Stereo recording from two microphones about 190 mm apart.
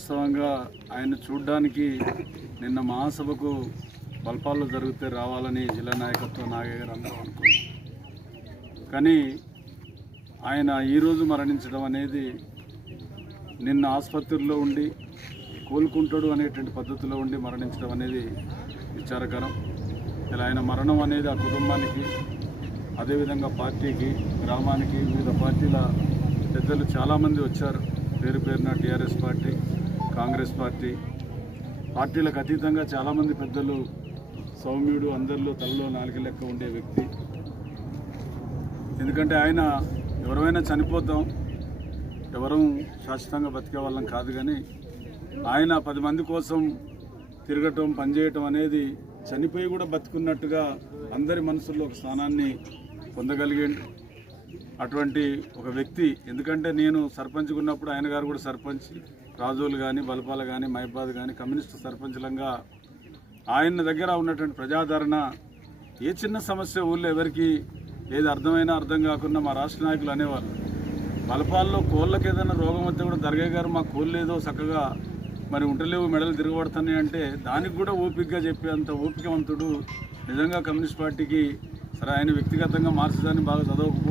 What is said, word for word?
వాస్తవంగా ఆయన చూడడానికి నిన్న మహాసభకు బల్పాల్లో జరిగితే రావాలని జిల్లా నాయకత్వం నాగయ్య గారు అందరూ అనుకున్నాం. కానీ ఆయన ఈరోజు మరణించడం అనేది నిన్న ఆసుపత్రిలో ఉండి కోలుకుంటాడు అనేటువంటి పద్ధతిలో ఉండి మరణించడం అనేది విచారకరం. ఇలా ఆయన మరణం అనేది ఆ కుటుంబానికి, అదేవిధంగా పార్టీకి, గ్రామానికి, వివిధ పార్టీల పెద్దలు చాలామంది వచ్చారు. పేరు పేరున టీఆర్ఎస్ పార్టీ, కాంగ్రెస్ పార్టీ, పార్టీలకు అతీతంగా చాలామంది పెద్దలు, సౌమ్యుడు, అందరిలో తలలో నాలుగు లెక్క ఉండే వ్యక్తి. ఎందుకంటే ఆయన ఎవరైనా చనిపోతాం, ఎవరూ శాశ్వతంగా బతికే వాళ్ళం కాదు, కానీ ఆయన పది మంది కోసం తిరగటం, పనిచేయటం అనేది చనిపోయి కూడా బతుకున్నట్టుగా అందరి మనసుల్లో ఒక స్థానాన్ని పొందగలిగాడు అటువంటి ఒక వ్యక్తి. ఎందుకంటే నేను సర్పంచ్గా ఉన్నప్పుడు ఆయన గారు కూడా సర్పంచ్, రాజోలు కానీ, బల్పాల కానీ, మైబాద్ కానీ కమ్యూనిస్టు సర్పంచ్లంగా ఆయన దగ్గర ఉన్నటువంటి ప్రజాదరణ, ఏ చిన్న సమస్య ఊళ్ళో ఎవరికి ఏది అర్థమైనా అర్థం కాకుండా మా రాష్ట్ర నాయకులు అనేవాళ్ళు, బల్పాల్లో కోళ్ళకి ఏదైనా రోగం వస్తే కూడా దర్గయ్య గారు మా కోళ్ళు ఏదో చక్కగా మరి ఉంటలేవు, మెడలు తిరగబడుతున్నాయి అంటే దానికి కూడా ఓపికగా చెప్పేంత ఓపికవంతుడు నిజంగా కమ్యూనిస్ట్ పార్టీకి. సరే ఆయన వ్యక్తిగతంగా మార్క్సిజాన్ని బాగా చదవకపోతే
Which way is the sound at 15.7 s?
20° right (ahead or behind).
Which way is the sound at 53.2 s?
20° right (ahead or behind).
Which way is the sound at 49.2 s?
35° right (ahead or behind).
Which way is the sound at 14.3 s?
15° right (ahead or behind).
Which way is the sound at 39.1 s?
15° right (ahead or behind).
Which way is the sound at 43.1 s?
20° left (ahead or behind).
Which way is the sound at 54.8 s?
Centre (ahead or behind).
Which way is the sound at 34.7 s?
40° right (ahead or behind).